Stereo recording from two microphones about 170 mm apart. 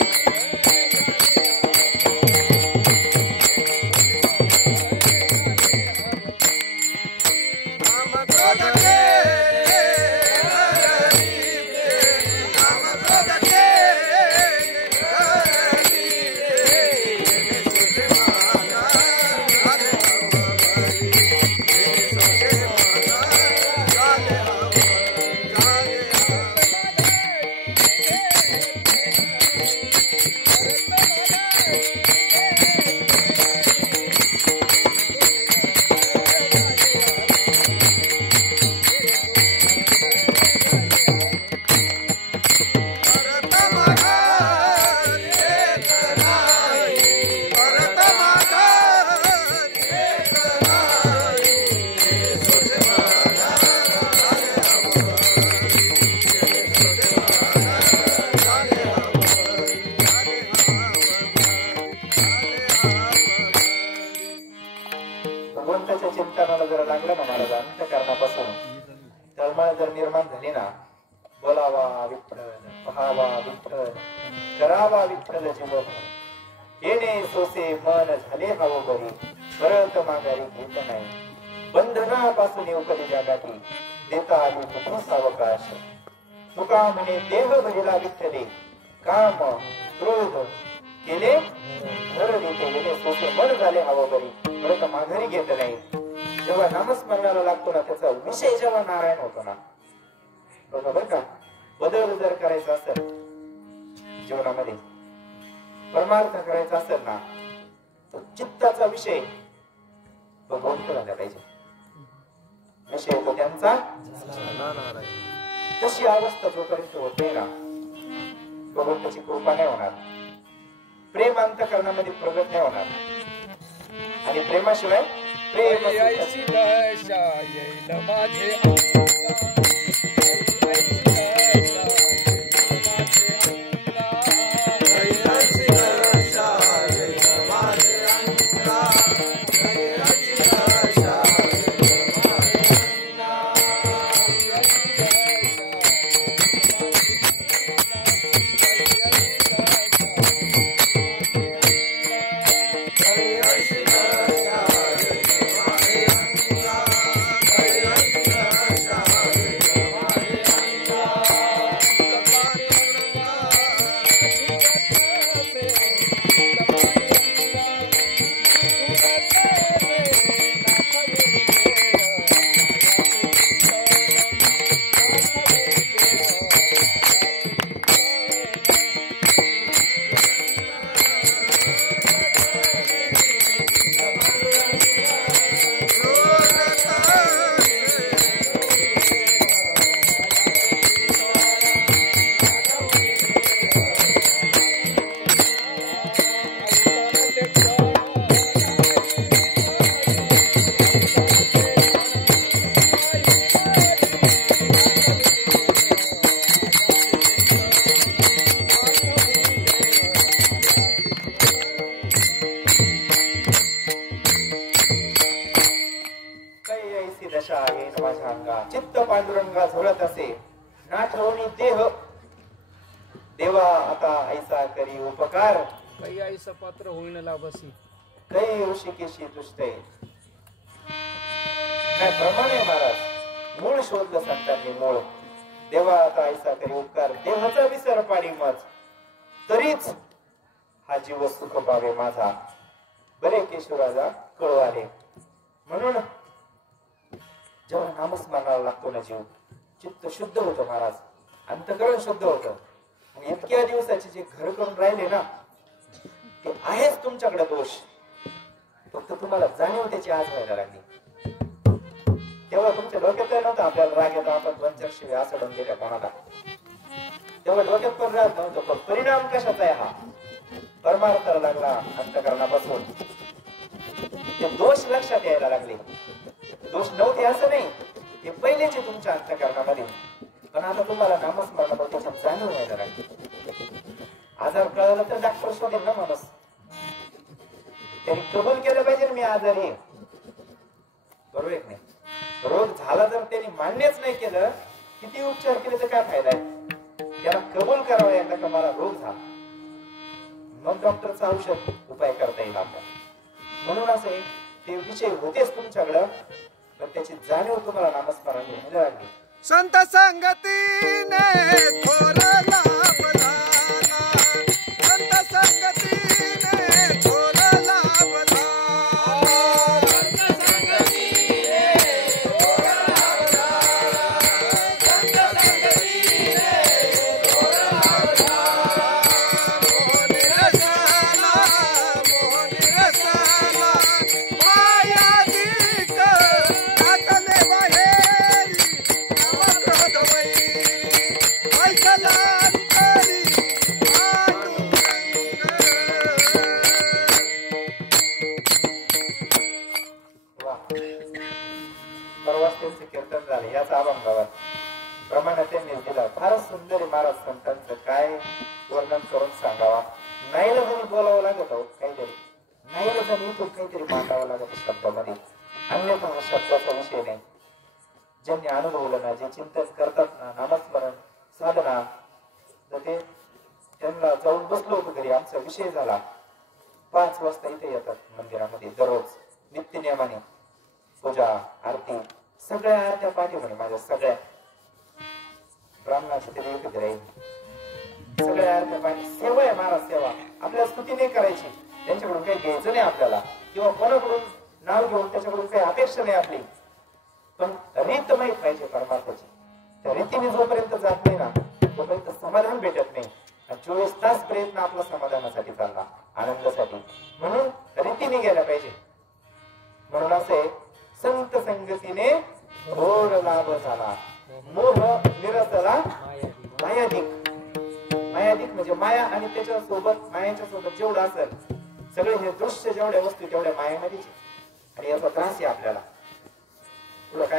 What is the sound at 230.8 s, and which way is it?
Music, 35° left (ahead or behind).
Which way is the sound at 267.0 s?
40° left (ahead or behind).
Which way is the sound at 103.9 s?
35° left (ahead or behind).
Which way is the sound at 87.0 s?
40° left (ahead or behind).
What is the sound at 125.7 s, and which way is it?
Speech, 45° left (ahead or behind).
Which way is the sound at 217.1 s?
Centre (ahead or behind).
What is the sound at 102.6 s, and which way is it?
Speech, 45° left (ahead or behind).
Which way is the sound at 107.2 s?
40° left (ahead or behind).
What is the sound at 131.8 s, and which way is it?
Music, 50° left (ahead or behind).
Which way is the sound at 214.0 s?
40° left (ahead or behind).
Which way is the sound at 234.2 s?
40° left (ahead or behind).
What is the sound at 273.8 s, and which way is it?
Music, 40° left (ahead or behind).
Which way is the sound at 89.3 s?
35° left (ahead or behind).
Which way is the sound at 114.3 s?
40° left (ahead or behind).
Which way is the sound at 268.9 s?
5° left (ahead or behind).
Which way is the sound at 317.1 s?
90° right.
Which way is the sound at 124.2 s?
40° left (ahead or behind).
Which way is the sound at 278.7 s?
40° left (ahead or behind).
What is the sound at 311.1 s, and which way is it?
Music, 90° right.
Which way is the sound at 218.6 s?
Centre (ahead or behind).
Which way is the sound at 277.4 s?
40° left (ahead or behind).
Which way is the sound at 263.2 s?
40° left (ahead or behind).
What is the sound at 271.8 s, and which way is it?
Speech, 40° left (ahead or behind).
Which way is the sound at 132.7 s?
35° left (ahead or behind).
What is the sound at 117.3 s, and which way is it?
Music, 35° left (ahead or behind).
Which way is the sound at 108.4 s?
5° left (ahead or behind).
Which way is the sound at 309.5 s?
90° right.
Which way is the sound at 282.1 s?
35° left (ahead or behind).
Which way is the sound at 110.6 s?
40° left (ahead or behind).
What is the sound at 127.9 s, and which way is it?
Music, 40° left (ahead or behind).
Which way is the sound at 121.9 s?
35° left (ahead or behind).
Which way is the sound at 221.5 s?
5° left (ahead or behind).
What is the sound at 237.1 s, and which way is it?
Music, 40° left (ahead or behind).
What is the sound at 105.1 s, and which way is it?
Mains hum, 40° left (ahead or behind).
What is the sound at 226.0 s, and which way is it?
Speech, 55° left (ahead or behind).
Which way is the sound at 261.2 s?
45° left (ahead or behind).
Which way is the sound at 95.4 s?
35° left (ahead or behind).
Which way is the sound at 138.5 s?
40° left (ahead or behind).